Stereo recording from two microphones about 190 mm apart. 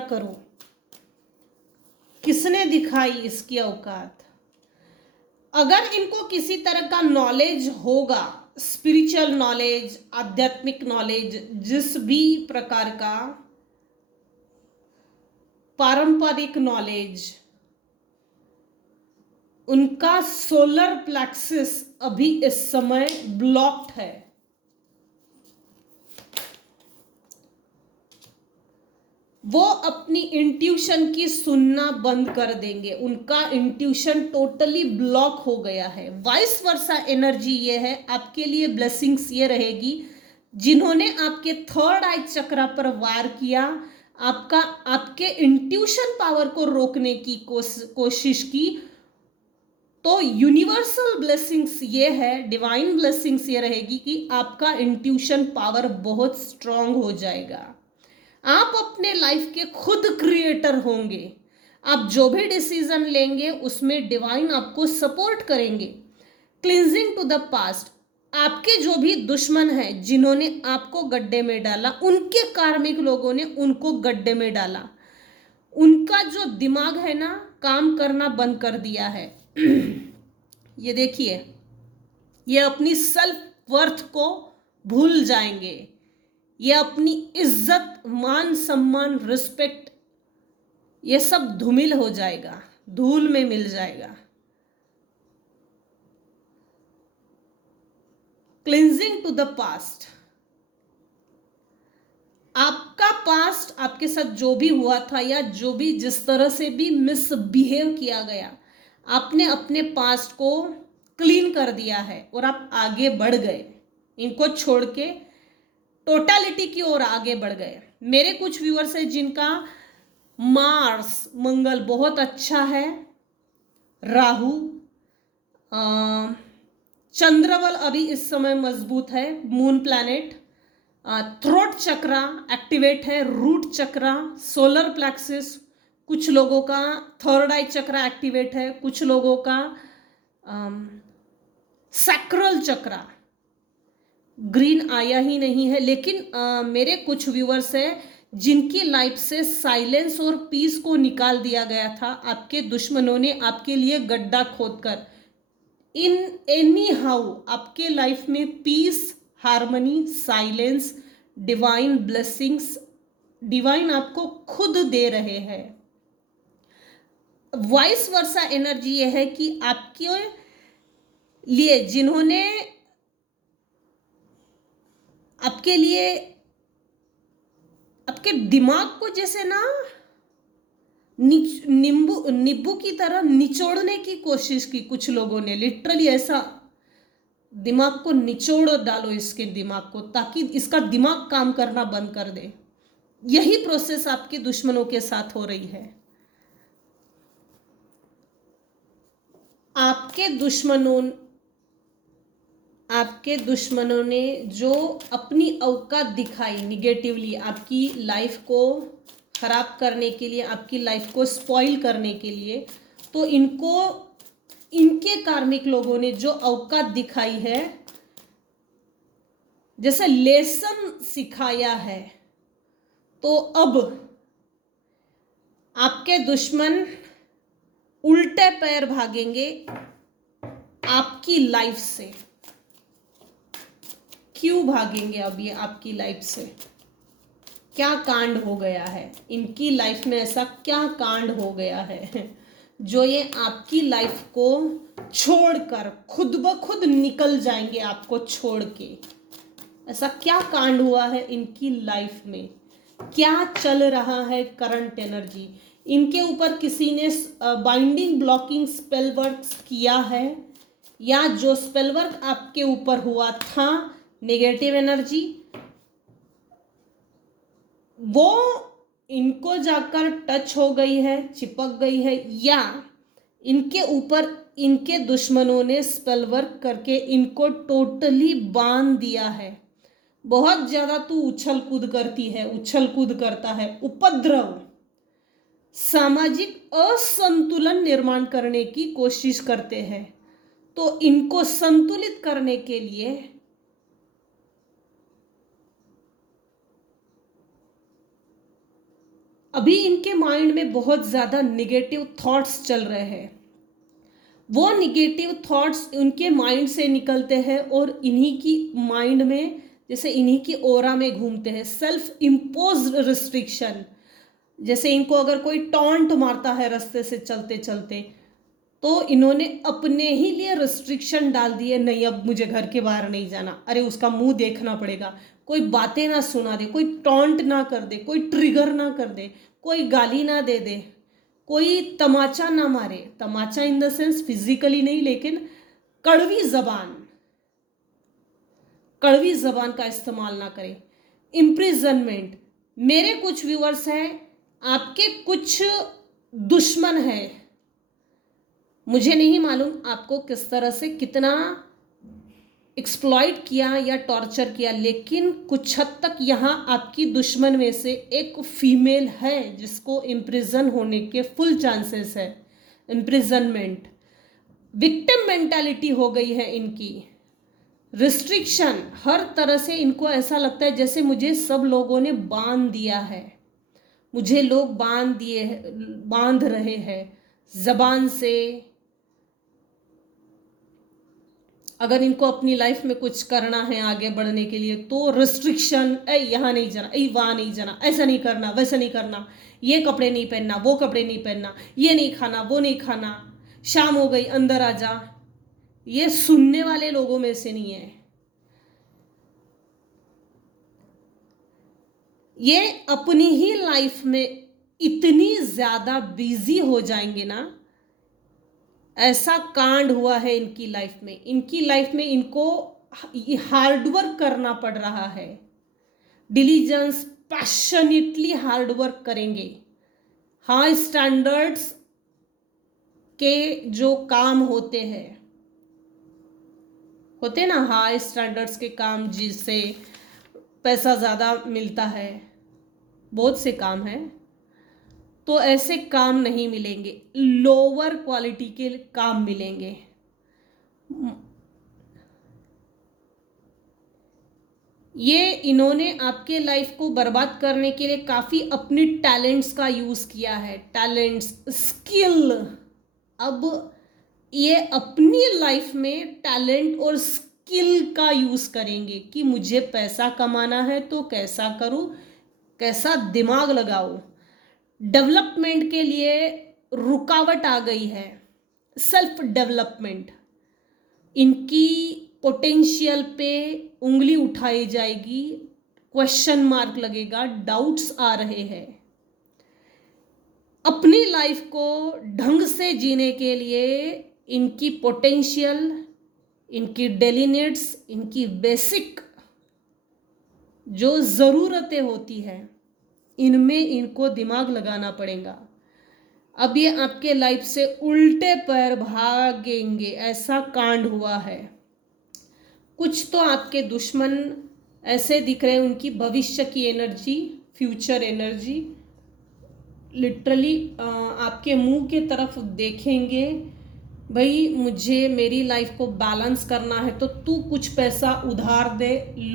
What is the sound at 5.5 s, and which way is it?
A woman's voice, 55° right (ahead or behind).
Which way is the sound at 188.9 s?
50° right (ahead or behind).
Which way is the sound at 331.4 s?
50° right (ahead or behind).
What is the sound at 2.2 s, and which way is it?
A woman's voice, 55° right (ahead or behind).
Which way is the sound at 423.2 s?
50° right (ahead or behind).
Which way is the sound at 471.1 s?
50° right (ahead or behind).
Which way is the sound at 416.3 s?
50° right (ahead or behind).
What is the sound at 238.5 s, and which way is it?
Speech, 55° right (ahead or behind).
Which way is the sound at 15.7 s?
55° right (ahead or behind).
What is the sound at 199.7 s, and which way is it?
A woman's voice, 60° right (ahead or behind).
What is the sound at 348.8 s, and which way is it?
A woman's voice, 50° right (ahead or behind).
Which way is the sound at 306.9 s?
50° right (ahead or behind).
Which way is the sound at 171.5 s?
55° right (ahead or behind).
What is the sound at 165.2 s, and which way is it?
A woman's voice, 55° right (ahead or behind).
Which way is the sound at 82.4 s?
55° right (ahead or behind).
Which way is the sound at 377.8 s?
50° right (ahead or behind).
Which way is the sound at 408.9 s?
55° right (ahead or behind).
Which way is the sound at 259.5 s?
35° right (ahead or behind).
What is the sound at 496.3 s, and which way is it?
A woman's voice, 50° right (ahead or behind).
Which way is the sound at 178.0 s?
55° right (ahead or behind).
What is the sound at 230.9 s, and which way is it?
A woman's voice, 55° right (ahead or behind).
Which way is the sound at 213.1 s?
55° right (ahead or behind).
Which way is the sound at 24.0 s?
55° right (ahead or behind).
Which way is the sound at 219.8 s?
55° right (ahead or behind).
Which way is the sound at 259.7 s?
55° right (ahead or behind).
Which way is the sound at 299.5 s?
50° right (ahead or behind).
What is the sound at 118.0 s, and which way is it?
A woman's voice, 55° right (ahead or behind).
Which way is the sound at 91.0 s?
55° right (ahead or behind).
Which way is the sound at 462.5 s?
60° right (ahead or behind).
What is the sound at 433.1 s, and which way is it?
A woman's voice, 50° right (ahead or behind).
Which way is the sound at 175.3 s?
55° right (ahead or behind).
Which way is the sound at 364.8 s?
50° right (ahead or behind).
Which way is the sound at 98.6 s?
55° right (ahead or behind).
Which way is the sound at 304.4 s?
50° right (ahead or behind).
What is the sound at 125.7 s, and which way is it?
A woman's voice, 55° right (ahead or behind).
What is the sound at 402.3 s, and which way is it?
A woman's voice, 55° right (ahead or behind).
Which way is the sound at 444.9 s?
50° right (ahead or behind).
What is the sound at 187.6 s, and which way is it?
A woman's voice, 50° right (ahead or behind).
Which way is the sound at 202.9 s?
55° right (ahead or behind).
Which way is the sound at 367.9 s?
50° right (ahead or behind).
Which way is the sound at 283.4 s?
50° right (ahead or behind).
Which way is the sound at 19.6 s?
50° right (ahead or behind).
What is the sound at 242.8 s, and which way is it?
Speech, 50° right (ahead or behind).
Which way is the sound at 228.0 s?
55° right (ahead or behind).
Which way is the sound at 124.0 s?
55° right (ahead or behind).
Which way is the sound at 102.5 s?
55° right (ahead or behind).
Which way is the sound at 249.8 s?
55° right (ahead or behind).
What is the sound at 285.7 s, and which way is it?
A woman's voice, 50° right (ahead or behind).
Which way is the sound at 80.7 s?
55° right (ahead or behind).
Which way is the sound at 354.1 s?
50° right (ahead or behind).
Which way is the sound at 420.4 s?
50° right (ahead or behind).